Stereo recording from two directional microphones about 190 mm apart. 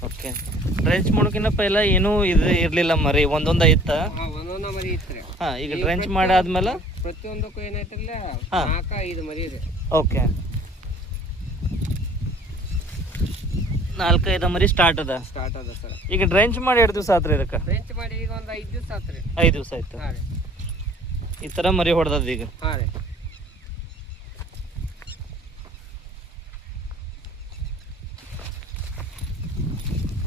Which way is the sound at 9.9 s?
15° left (ahead or behind).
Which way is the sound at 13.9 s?
Centre (ahead or behind).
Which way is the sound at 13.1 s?
10° left (ahead or behind).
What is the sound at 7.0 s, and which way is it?
Speech, 35° left (ahead or behind).